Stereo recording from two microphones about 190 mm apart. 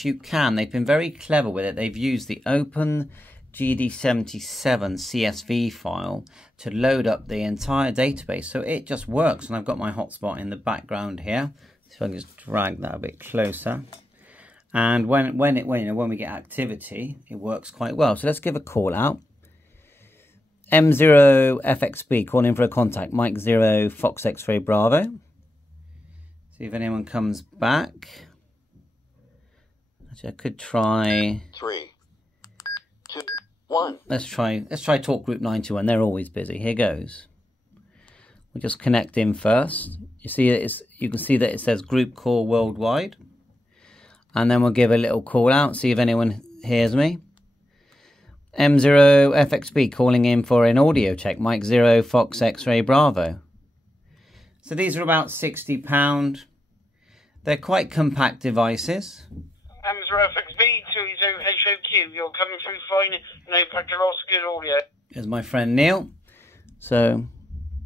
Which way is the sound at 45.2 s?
5° left (ahead or behind).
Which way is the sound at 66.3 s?
15° left (ahead or behind).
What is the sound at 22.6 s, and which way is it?
Speech, 10° left (ahead or behind).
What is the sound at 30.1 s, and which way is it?
Speech, 5° left (ahead or behind).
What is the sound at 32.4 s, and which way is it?
Telephone dialing, 20° left (ahead or behind).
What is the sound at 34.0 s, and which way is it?
Speech, 5° left (ahead or behind).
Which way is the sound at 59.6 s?
20° left (ahead or behind).